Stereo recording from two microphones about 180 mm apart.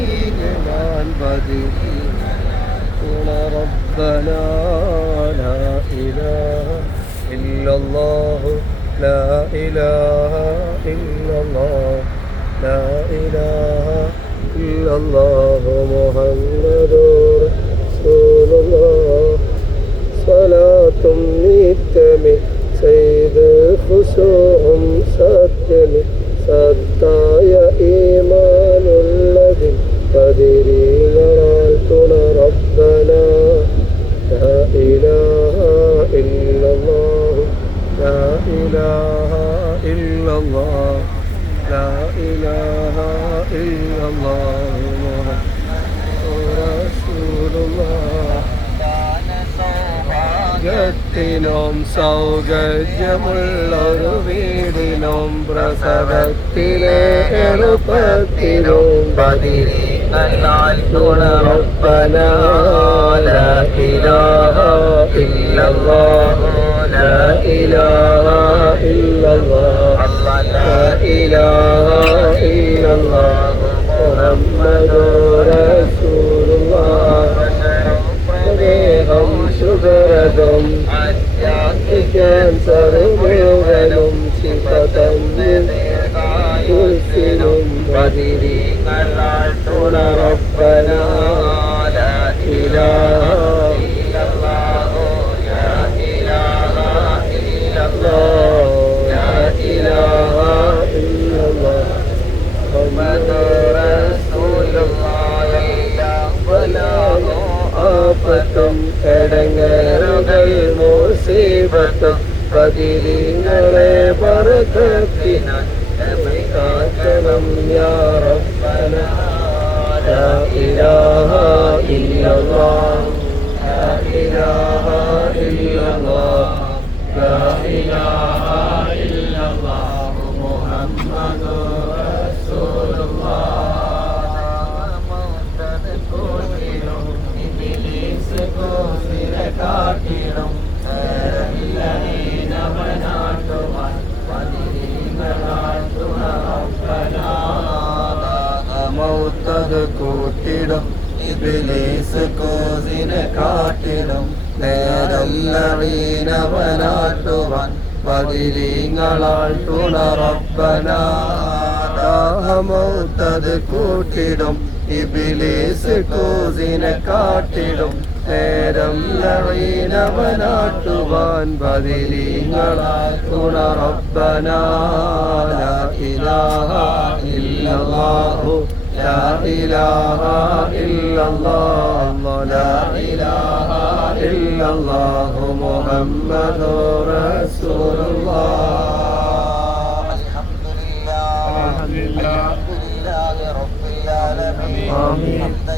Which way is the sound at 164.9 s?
15° right (ahead or behind).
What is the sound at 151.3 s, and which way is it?
Mantra, 15° right (ahead or behind).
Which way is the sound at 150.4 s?
15° right (ahead or behind).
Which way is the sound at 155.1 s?
20° right (ahead or behind).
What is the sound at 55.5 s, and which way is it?
Mantra, 5° right (ahead or behind).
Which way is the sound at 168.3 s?
15° right (ahead or behind).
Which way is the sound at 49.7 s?
40° right (ahead or behind).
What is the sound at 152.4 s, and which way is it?
Mantra, 15° right (ahead or behind).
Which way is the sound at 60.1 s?
10° right (ahead or behind).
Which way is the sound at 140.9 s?
15° right (ahead or behind).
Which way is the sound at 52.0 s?
5° right (ahead or behind).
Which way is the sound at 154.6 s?
15° right (ahead or behind).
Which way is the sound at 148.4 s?
15° right (ahead or behind).